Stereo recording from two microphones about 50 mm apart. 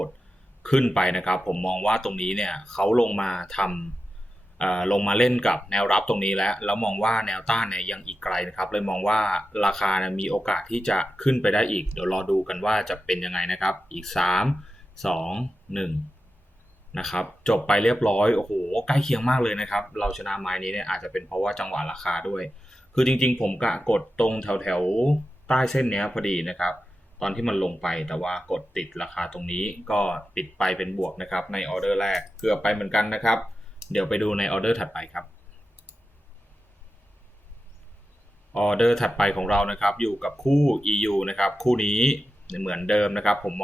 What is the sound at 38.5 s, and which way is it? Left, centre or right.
Speech, centre.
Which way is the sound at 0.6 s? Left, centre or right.
Centre.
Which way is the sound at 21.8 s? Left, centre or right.
Centre.